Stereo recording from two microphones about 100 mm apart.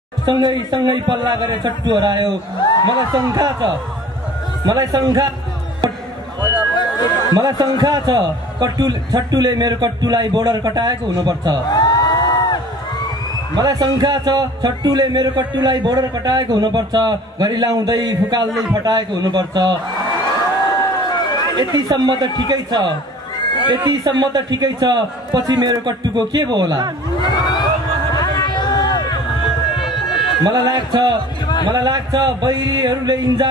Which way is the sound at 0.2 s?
45° right (ahead or behind).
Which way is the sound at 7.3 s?
40° right (ahead or behind).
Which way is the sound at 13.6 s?
45° right (ahead or behind).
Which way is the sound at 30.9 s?
45° right (ahead or behind).